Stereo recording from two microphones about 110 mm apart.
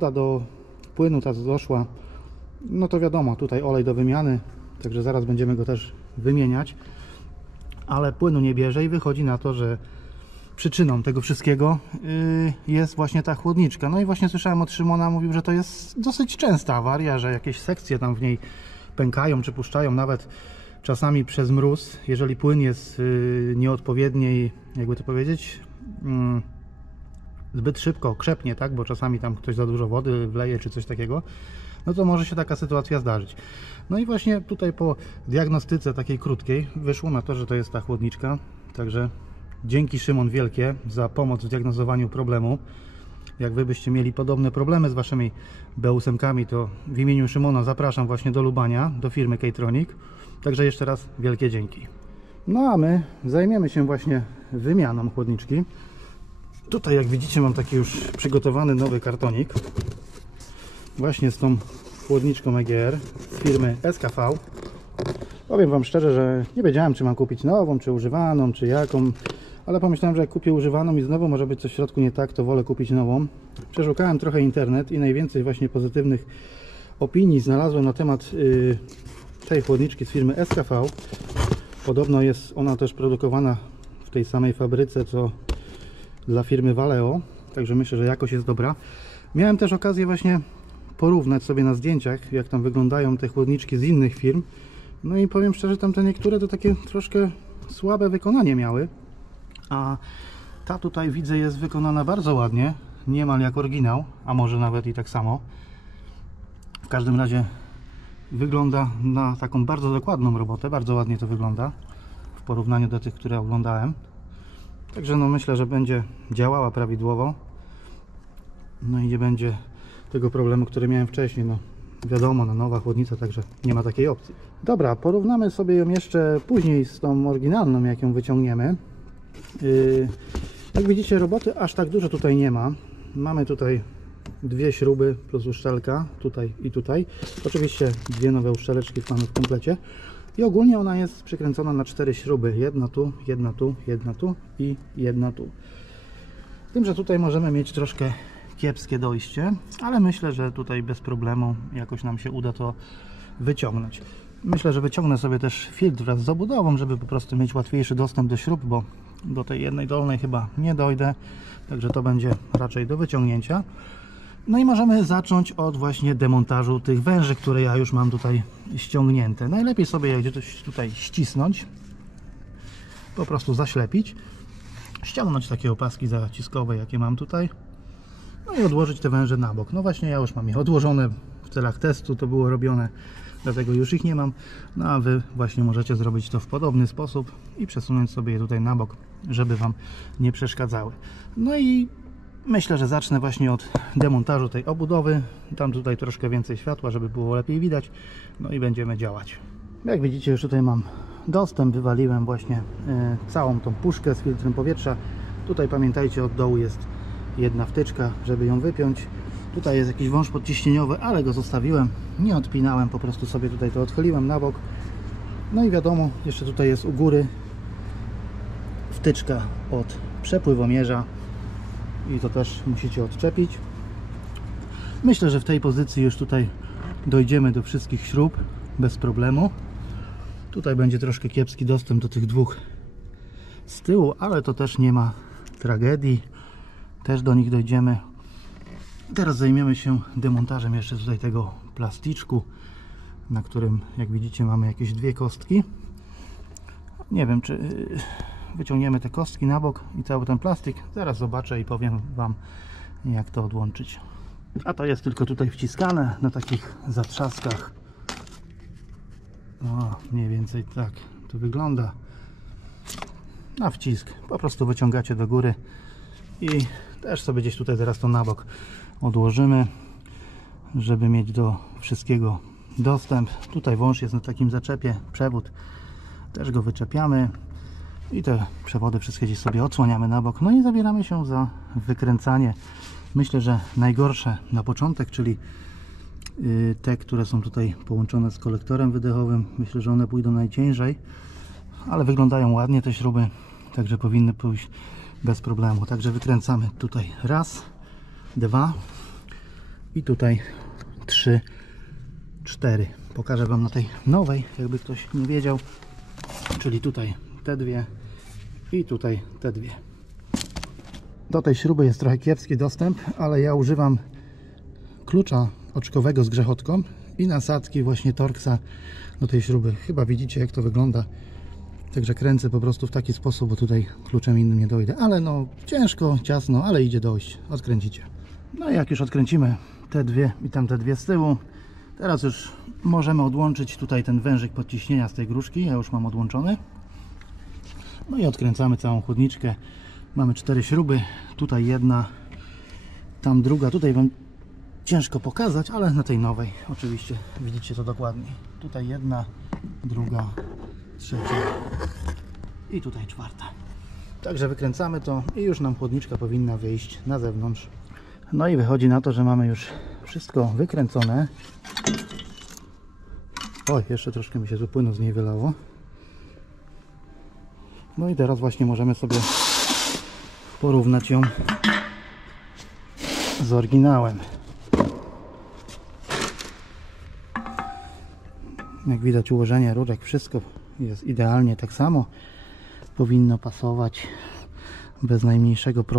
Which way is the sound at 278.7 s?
40° left (ahead or behind).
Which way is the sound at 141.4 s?
40° left (ahead or behind).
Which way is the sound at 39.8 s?
25° left (ahead or behind).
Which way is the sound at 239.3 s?
25° left (ahead or behind).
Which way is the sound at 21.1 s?
25° left (ahead or behind).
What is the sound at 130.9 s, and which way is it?
A man's voice, 30° left (ahead or behind).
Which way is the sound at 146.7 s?
25° left (ahead or behind).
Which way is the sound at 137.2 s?
5° left (ahead or behind).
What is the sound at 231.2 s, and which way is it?
Speech, 30° left (ahead or behind).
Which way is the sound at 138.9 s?
5° left (ahead or behind).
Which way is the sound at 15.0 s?
35° left (ahead or behind).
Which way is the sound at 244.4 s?
40° left (ahead or behind).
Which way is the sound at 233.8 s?
30° left (ahead or behind).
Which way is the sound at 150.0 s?
15° left (ahead or behind).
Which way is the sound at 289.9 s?
30° left (ahead or behind).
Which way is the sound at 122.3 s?
35° left (ahead or behind).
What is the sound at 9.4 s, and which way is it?
Speech, 25° left (ahead or behind).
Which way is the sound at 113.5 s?
30° left (ahead or behind).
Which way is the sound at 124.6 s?
Centre (ahead or behind).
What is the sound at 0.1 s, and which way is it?
Speech, 65° right (ahead or behind).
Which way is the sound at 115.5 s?
60° left (ahead or behind).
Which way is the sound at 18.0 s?
25° left (ahead or behind).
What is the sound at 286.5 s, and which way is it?
Speech, 30° left (ahead or behind).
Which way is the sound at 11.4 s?
25° left (ahead or behind).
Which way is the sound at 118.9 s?
25° left (ahead or behind).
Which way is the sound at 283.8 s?
35° left (ahead or behind).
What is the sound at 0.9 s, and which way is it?
A man's voice, 55° right (ahead or behind).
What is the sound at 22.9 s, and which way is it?
A man's voice, 30° left (ahead or behind).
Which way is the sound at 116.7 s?
25° left (ahead or behind).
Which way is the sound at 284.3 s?
20° left (ahead or behind).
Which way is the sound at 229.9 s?
25° left (ahead or behind).